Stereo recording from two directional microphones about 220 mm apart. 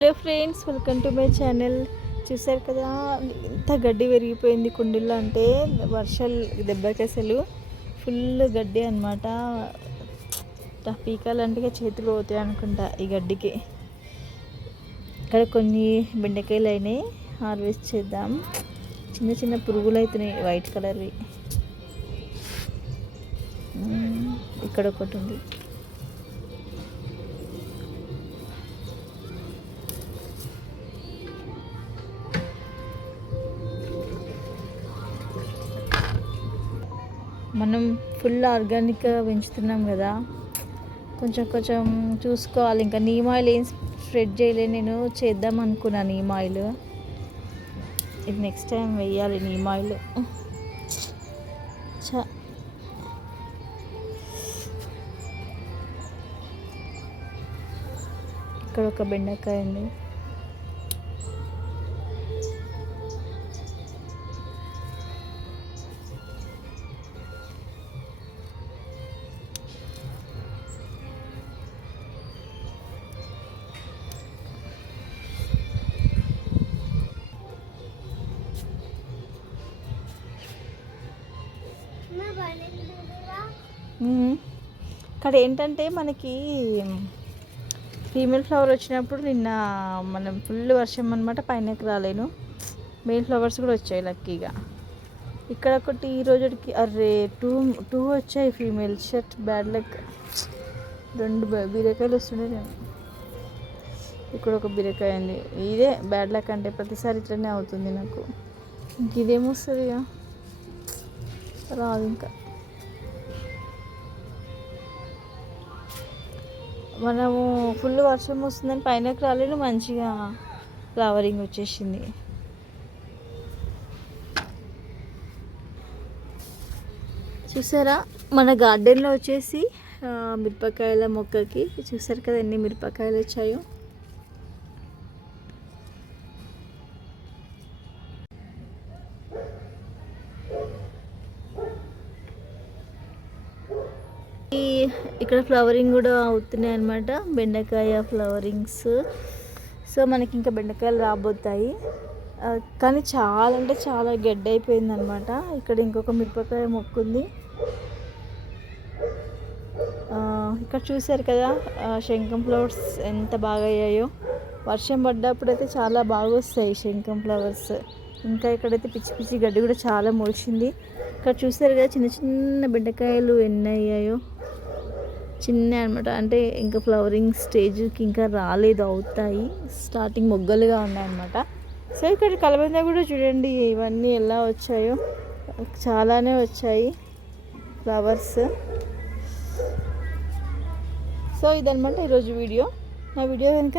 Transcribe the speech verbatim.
Hello friends, welcome to my channel. చూసారు కదా ఇంత గడ్డి పెరిగిపోయింది కుండీల్లో. అంటే వర్షాలు దెబ్బకి అసలు ఫుల్ గడ్డి అనమాట. పీకాలంటే చేతులు పోతాయి అనుకుంటా ఈ గడ్డికి. ఇక్కడ కొన్ని బెండకాయలు అయినాయి, హార్వెస్ట్ చేద్దాం. చిన్న చిన్న పురుగులు అవుతున్నాయి వైట్ కలర్వి. ఇక్కడ ఒకటి ఉంది. మనం ఫుల్ ఆర్గానిక్గా పెంచుతున్నాం కదా, కొంచెం కొంచెం చూసుకోవాలి. ఇంకా నీమ్ ఆయిల్ ఏం స్ప్రెడ్ చేయలే, నేను చేద్దాం అనుకున్నాను నీమ్ ఆయిల్. ఇది నెక్స్ట్ టైం వేయాలి నీమ్ ఆయిల్. చ ఇక్కడ ఒక బెండకాయ ఉంది. ఇక్కడ ఏంటంటే మనకి ఫీమేల్ ఫ్లవర్ వచ్చినప్పుడు నిన్న మనం ఫుల్ వర్షం అనమాట, పైనకి రాలేను. మేల్ ఫ్లవర్స్ కూడా వచ్చాయి లక్కీగా. ఇక్కడ ఒకటి ఈ రోజుకి అరే టూ టూ వచ్చాయి ఫీమేల్. Shirt bad luck. రెండు బీరకాయలు వస్తుండే నేను. ఇక్కడ ఒక బీరకాయ ఉంది. ఇదే బ్యాడ్ లక్ అంటే ప్రతిసారి ఇట్లనే అవుతుంది నాకు. ఇంక ఇదేమొస్తుంది ఇక రాదు. ఇంకా మనము ఫుల్ వర్షం వస్తుందని పైనకి రాలేను, మంచిగా ఫ్లవరింగ్ వచ్చేసింది. చూసారా మన గార్డెన్లో వచ్చేసి మిరపకాయల మొక్కకి చూసారు కదా ఎన్ని మిరపకాయలు వచ్చాయో. ఇక్కడ ఫ్లవరింగ్ కూడా అవుతున్నాయి అన్నమాట, బెండకాయ ఫ్లవరింగ్స్. సో మనకి ఇంకా బెండకాయలు రాబోతాయి. కానీ చాలా అంటే చాలా గడ్డి అయిపోయింది అనమాట. ఇక్కడ ఇంకొక మిరపకాయ మొక్క ఉంది. ఇక్కడ చూసారు కదా శంఖం ఫ్లవర్స్ ఎంత బాగా అయ్యాయో. వర్షం పడ్డప్పుడు అయితే చాలా బాగా వస్తాయి శంఖం ఫ్లవర్స్. ఇంకా ఇక్కడైతే పిచ్చి పిచ్చి గడ్డి కూడా చాలా మొలిచింది. ఇక్కడ చూసారు కదా చిన్న చిన్న బెండకాయలు ఎన్ని అయ్యాయో, చిన్న అనమాట. అంటే ఇంకా ఫ్లవరింగ్ స్టేజ్కి ఇంకా రాలేదు, అవుతాయి. స్టార్టింగ్ మొగ్గలుగా ఉన్నాయన్నమాట. సో ఇక్కడ కలబంద కూడా చూడండి ఇవన్నీ ఎలా వచ్చాయో, చాలానే వచ్చాయి ఫ్లవర్స్. సో ఇదనమాట ఈరోజు వీడియో. నా వీడియో కనుక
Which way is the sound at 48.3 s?
5° right (ahead or behind).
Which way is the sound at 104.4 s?
10° right (ahead or behind).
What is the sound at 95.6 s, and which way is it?
A woman's voice, 10° right (ahead or behind).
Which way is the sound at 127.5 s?
20° right (ahead or behind).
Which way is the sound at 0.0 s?
5° right (ahead or behind).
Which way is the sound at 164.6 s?
20° right (ahead or behind).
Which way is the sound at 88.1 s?
5° right (ahead or behind).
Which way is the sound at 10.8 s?
5° right (ahead or behind).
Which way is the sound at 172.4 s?
10° left (ahead or behind).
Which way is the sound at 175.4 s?
Centre (ahead or behind).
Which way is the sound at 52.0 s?
20° right (ahead or behind).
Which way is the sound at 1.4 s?
5° right (ahead or behind).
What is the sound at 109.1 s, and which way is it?
A woman's voice, 25° right (ahead or behind).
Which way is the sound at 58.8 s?
Centre (ahead or behind).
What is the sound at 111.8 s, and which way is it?
Speech, 15° right (ahead or behind).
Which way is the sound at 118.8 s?
Centre (ahead or behind).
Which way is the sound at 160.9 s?
5° right (ahead or behind).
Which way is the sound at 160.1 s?
15° right (ahead or behind).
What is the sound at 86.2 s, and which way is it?
A woman's voice, 10° right (ahead or behind).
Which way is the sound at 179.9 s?
25° right (ahead or behind).